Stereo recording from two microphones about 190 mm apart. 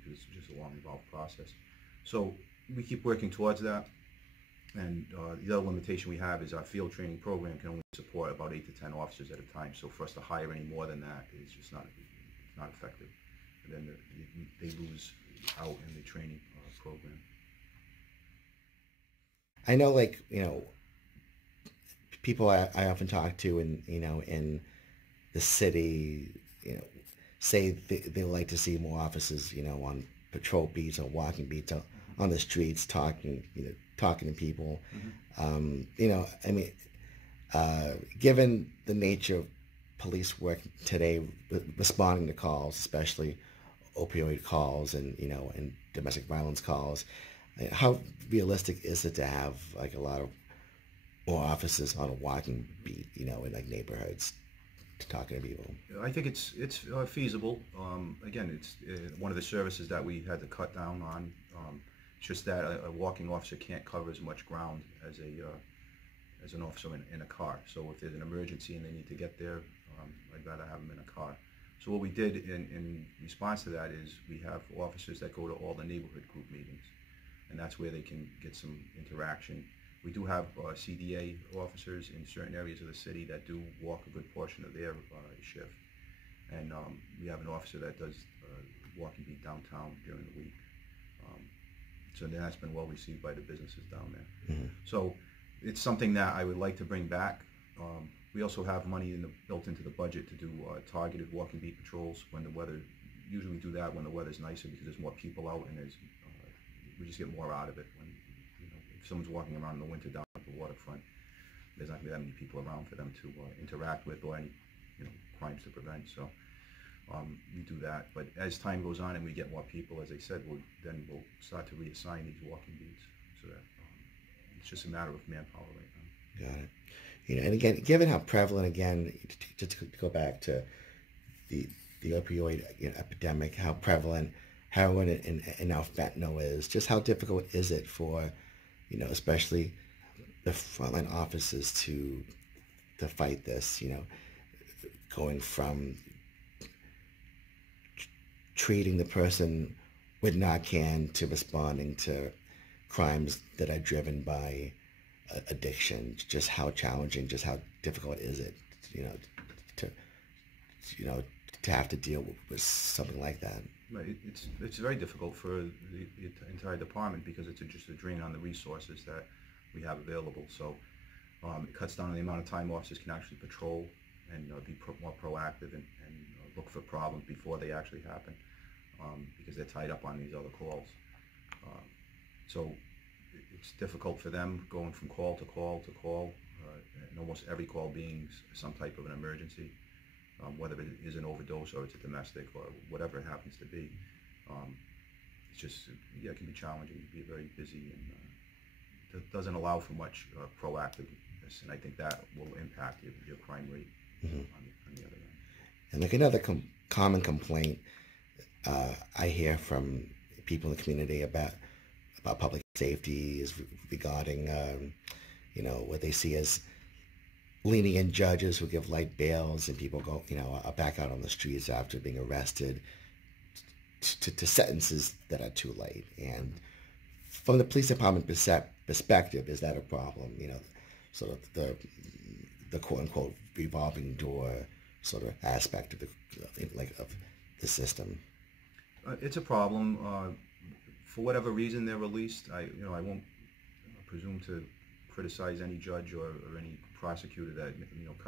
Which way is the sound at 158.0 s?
35° left (ahead or behind).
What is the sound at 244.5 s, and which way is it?
Speech, 5° right (ahead or behind).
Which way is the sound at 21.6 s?
35° left (ahead or behind).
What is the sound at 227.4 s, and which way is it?
Speech, 35° left (ahead or behind).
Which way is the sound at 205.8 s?
35° left (ahead or behind).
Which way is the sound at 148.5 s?
35° left (ahead or behind).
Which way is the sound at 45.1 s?
35° left (ahead or behind).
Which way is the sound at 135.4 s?
40° left (ahead or behind).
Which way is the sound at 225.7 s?
35° left (ahead or behind).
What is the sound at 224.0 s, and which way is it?
Speech, 35° left (ahead or behind).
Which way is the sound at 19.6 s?
40° left (ahead or behind).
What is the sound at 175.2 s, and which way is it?
Speech, 5° right (ahead or behind).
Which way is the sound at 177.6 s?
Centre (ahead or behind).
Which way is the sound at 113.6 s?
Centre (ahead or behind).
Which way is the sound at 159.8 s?
40° left (ahead or behind).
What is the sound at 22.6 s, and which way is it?
Speech, 35° left (ahead or behind).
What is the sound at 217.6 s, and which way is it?
Speech, 35° left (ahead or behind).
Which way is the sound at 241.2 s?
Centre (ahead or behind).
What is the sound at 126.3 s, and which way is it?
Speech, 40° left (ahead or behind).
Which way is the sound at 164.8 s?
Centre (ahead or behind).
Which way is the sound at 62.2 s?
Centre (ahead or behind).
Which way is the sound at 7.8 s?
Centre (ahead or behind).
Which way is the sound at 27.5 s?
35° left (ahead or behind).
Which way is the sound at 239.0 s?
Centre (ahead or behind).